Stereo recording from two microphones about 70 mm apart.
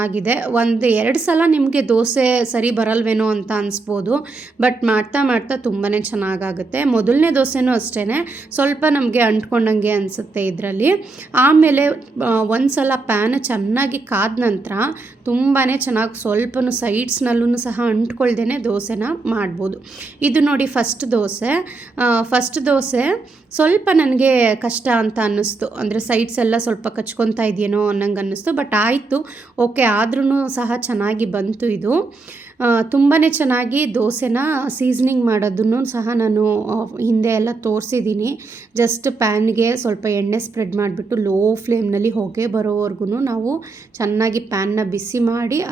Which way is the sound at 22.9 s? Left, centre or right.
Centre.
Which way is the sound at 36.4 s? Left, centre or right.
Right.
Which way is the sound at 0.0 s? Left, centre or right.
Right.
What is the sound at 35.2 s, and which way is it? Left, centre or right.
Speech, right.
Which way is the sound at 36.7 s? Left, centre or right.
Right.